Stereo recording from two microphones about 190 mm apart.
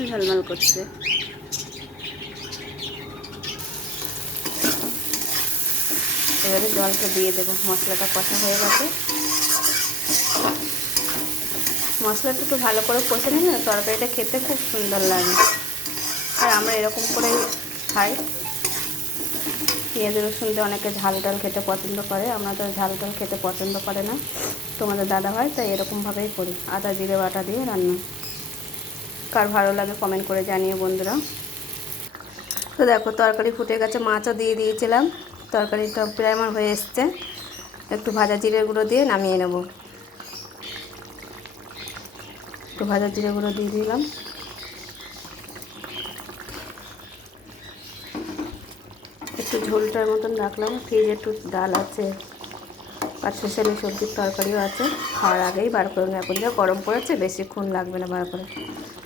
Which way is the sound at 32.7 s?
15° left (ahead or behind).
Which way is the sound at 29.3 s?
10° left (ahead or behind).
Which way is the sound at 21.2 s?
5° left (ahead or behind).